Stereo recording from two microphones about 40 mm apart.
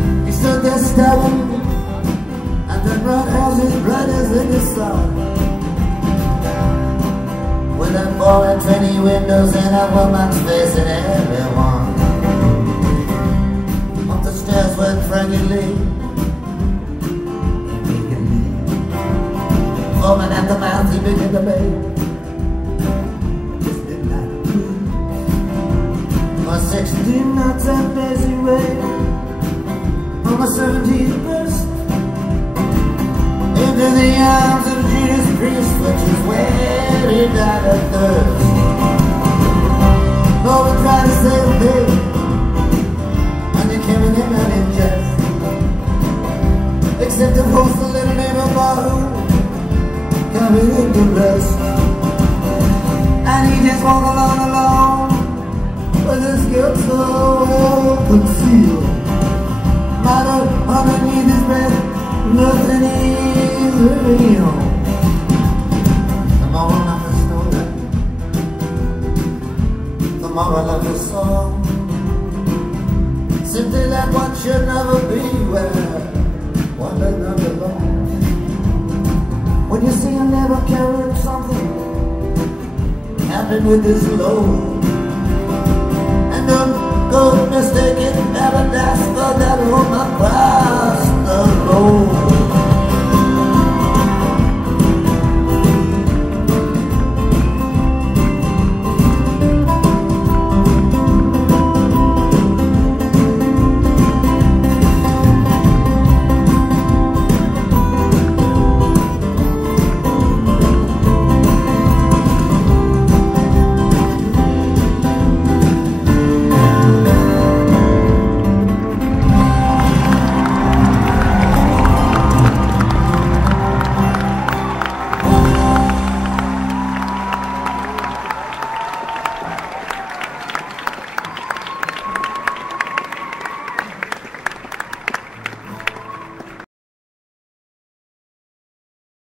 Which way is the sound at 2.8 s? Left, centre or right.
Centre.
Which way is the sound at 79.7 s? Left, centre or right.
Right.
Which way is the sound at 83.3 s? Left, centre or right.
Right.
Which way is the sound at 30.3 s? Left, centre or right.
Centre.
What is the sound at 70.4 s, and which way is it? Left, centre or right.
Music, centre.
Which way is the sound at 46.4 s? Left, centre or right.
Centre.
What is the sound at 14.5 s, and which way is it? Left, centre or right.
Music, right.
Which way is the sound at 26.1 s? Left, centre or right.
Centre.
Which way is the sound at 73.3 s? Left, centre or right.
Right.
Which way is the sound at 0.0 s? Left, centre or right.
Centre.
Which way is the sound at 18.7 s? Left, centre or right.
Centre.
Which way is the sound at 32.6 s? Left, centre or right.
Centre.